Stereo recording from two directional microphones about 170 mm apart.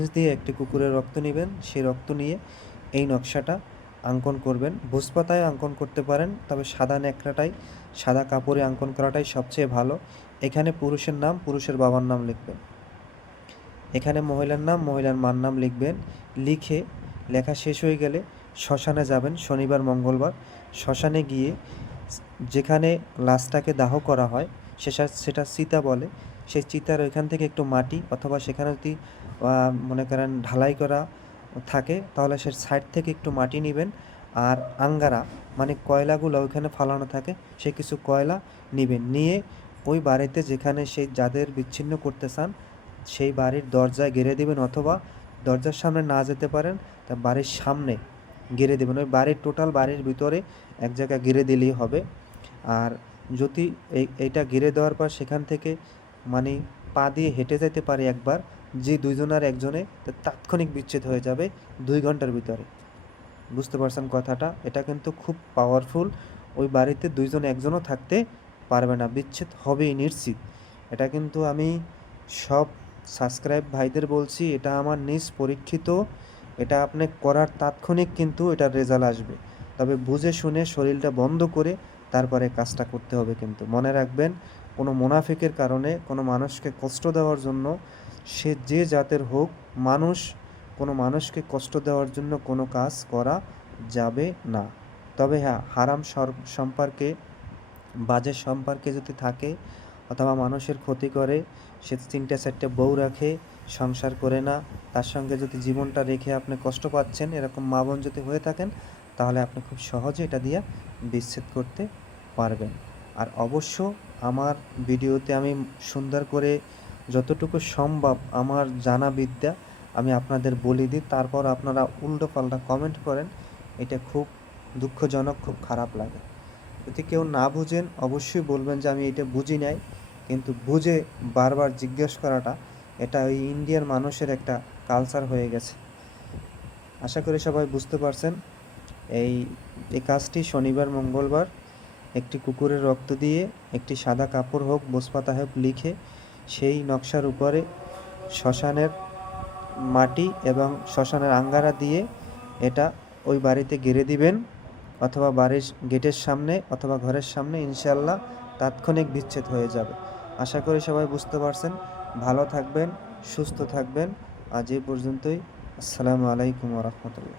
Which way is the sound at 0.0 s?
30° left (ahead or behind).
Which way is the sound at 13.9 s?
35° left (ahead or behind).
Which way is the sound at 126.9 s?
20° left (ahead or behind).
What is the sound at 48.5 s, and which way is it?
A man's voice, 30° left (ahead or behind).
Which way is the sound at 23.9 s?
35° left (ahead or behind).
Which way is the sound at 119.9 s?
30° left (ahead or behind).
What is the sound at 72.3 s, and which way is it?
A man's voice, 20° left (ahead or behind).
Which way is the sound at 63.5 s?
30° left (ahead or behind).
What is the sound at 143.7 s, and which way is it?
Speech, 25° left (ahead or behind).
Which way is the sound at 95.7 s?
25° left (ahead or behind).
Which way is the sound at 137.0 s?
20° left (ahead or behind).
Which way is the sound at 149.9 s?
30° left (ahead or behind).